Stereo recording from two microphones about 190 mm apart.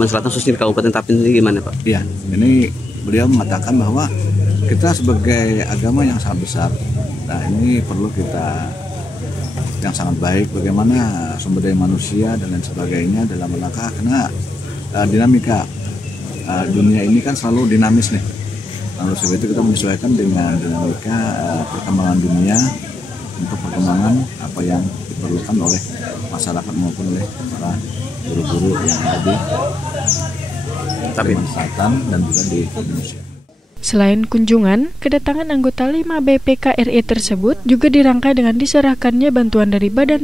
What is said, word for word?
Selatan khususnya di Kabupaten Tapin ini gimana Pak? Iya, ini beliau mengatakan bahwa kita sebagai agama yang sangat besar, nah ini perlu kita yang sangat baik bagaimana sumber daya manusia dan lain sebagainya dalam rangka karena uh, dinamika uh, dunia ini kan selalu dinamis nih. Lalu sebab itu kita menyesuaikan dengan dinamika uh, perkembangan dunia untuk perkembangan apa yang diperlukan oleh masyarakat maupun oleh para guru-guru yang ada di Tapin Selatan dan juga di Indonesia. Selain kunjungan, kedatangan anggota lima B P K R I tersebut juga dirangkai dengan diserahkannya bantuan dari Badan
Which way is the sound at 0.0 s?
10° left (ahead or behind).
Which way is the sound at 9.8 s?
20° left (ahead or behind).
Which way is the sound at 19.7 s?
25° left (ahead or behind).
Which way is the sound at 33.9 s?
Centre (ahead or behind).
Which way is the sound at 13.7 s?
20° left (ahead or behind).